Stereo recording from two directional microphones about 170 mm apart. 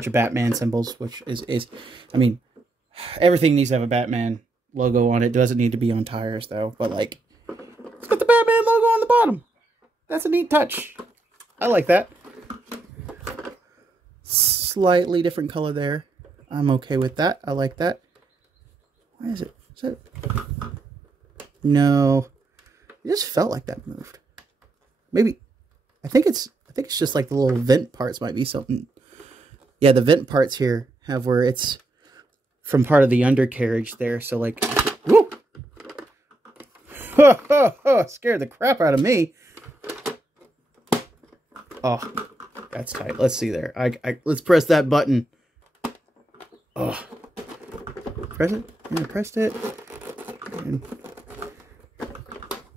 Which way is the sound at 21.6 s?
25° right (ahead or behind).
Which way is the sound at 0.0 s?
15° right (ahead or behind).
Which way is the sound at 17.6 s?
25° right (ahead or behind).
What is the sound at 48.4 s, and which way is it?
Speech, 15° right (ahead or behind).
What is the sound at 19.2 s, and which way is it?
Speech, 30° right (ahead or behind).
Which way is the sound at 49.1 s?
15° right (ahead or behind).